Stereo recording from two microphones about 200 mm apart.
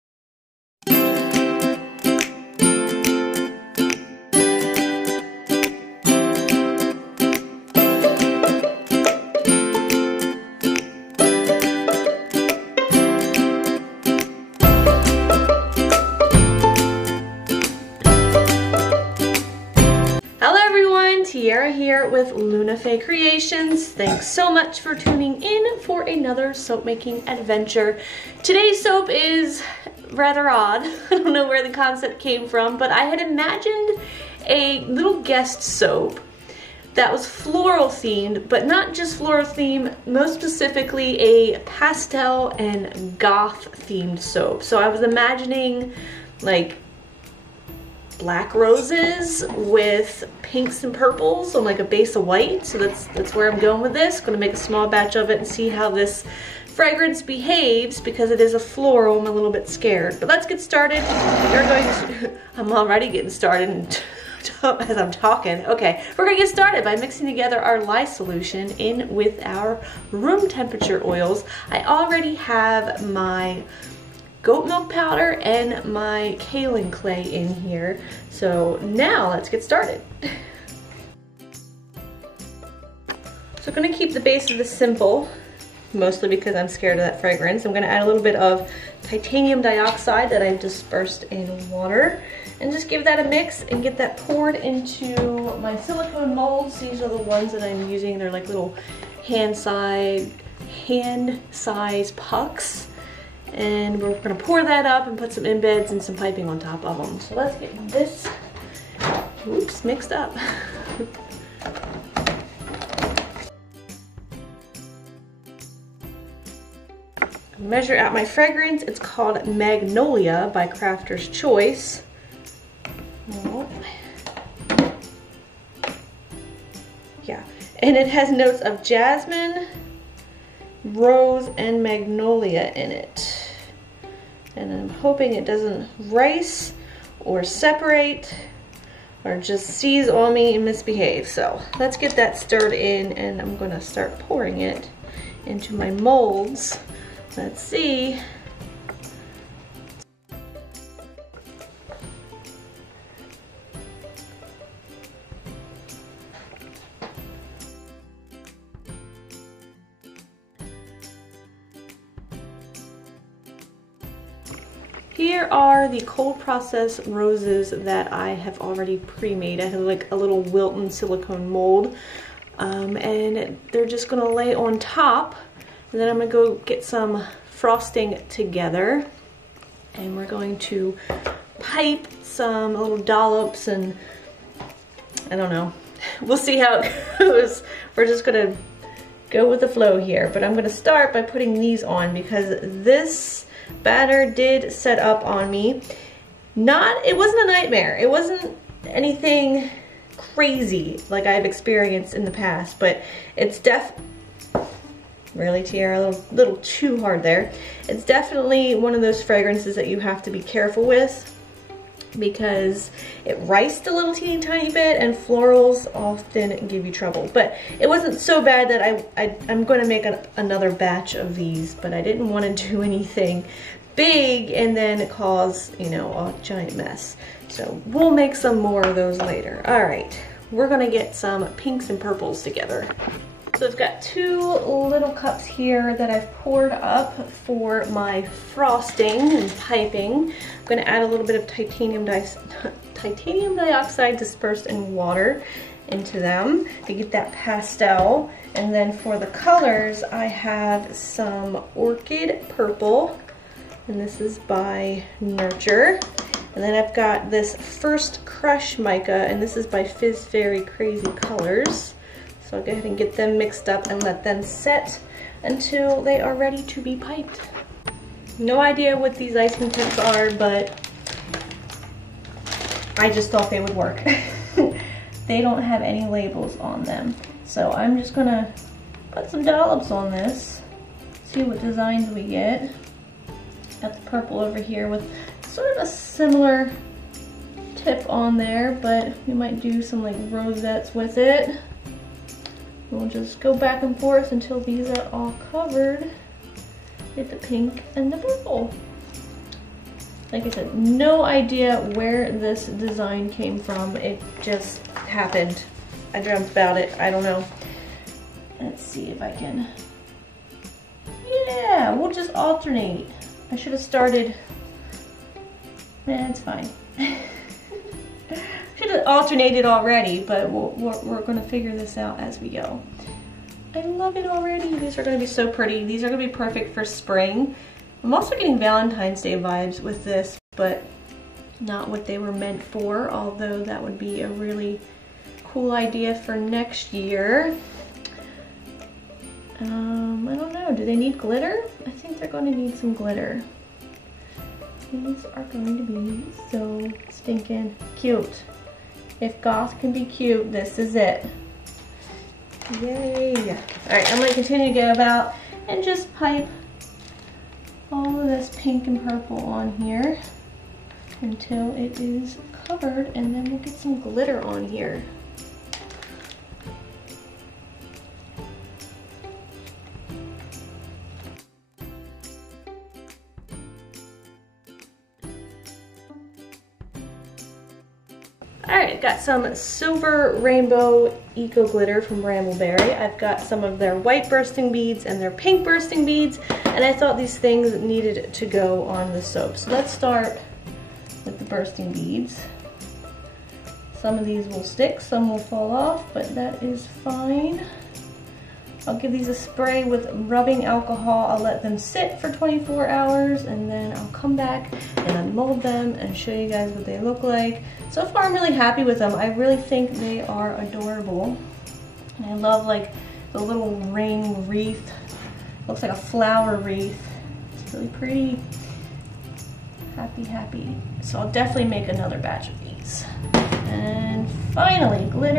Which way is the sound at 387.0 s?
5° left (ahead or behind).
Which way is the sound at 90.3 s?
10° left (ahead or behind).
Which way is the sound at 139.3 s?
15° right (ahead or behind).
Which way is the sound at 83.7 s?
15° right (ahead or behind).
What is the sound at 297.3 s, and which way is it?
Speech, 10° left (ahead or behind).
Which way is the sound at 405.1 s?
10° left (ahead or behind).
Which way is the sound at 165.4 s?
5° left (ahead or behind).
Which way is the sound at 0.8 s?
Centre (ahead or behind).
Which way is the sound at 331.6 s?
5° left (ahead or behind).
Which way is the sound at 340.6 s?
10° left (ahead or behind).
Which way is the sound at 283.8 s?
10° left (ahead or behind).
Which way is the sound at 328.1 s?
15° right (ahead or behind).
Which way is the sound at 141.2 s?
5° left (ahead or behind).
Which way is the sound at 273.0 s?
5° left (ahead or behind).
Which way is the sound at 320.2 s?
10° left (ahead or behind).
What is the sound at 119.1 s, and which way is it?
Speech, 5° left (ahead or behind).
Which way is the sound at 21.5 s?
10° left (ahead or behind).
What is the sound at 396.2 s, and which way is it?
A woman's voice, 10° left (ahead or behind).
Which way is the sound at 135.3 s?
5° left (ahead or behind).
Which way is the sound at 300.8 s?
10° left (ahead or behind).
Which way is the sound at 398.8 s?
5° left (ahead or behind).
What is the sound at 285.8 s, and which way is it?
A woman's voice, 10° right (ahead or behind).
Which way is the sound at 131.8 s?
5° right (ahead or behind).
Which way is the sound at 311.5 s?
10° left (ahead or behind).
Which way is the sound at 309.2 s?
10° left (ahead or behind).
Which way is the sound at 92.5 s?
10° left (ahead or behind).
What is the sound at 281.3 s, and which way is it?
A woman's voice, 10° left (ahead or behind).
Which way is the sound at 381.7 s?
5° left (ahead or behind).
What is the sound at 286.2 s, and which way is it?
Speech, 10° left (ahead or behind).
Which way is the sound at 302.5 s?
10° right (ahead or behind).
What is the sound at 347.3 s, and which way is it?
Speech, 10° left (ahead or behind).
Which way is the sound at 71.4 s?
5° right (ahead or behind).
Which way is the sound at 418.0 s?
10° left (ahead or behind).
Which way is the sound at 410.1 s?
10° left (ahead or behind).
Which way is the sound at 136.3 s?
15° right (ahead or behind).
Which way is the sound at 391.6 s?
15° right (ahead or behind).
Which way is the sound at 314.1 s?
10° left (ahead or behind).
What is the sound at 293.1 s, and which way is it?
Speech, 10° left (ahead or behind).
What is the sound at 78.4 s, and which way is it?
Speech, 10° right (ahead or behind).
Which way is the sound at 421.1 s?
5° left (ahead or behind).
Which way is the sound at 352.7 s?
10° left (ahead or behind).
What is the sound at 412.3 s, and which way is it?
Speech, 10° left (ahead or behind).